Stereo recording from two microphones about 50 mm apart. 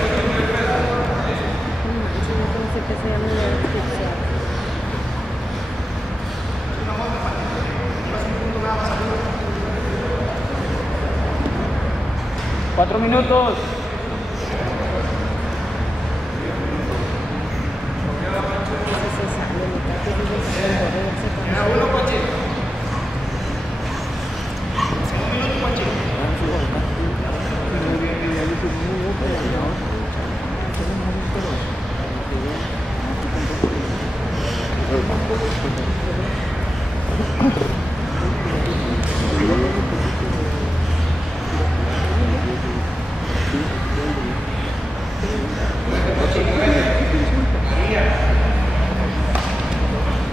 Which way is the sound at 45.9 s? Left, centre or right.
Centre.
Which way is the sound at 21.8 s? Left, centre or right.
Left.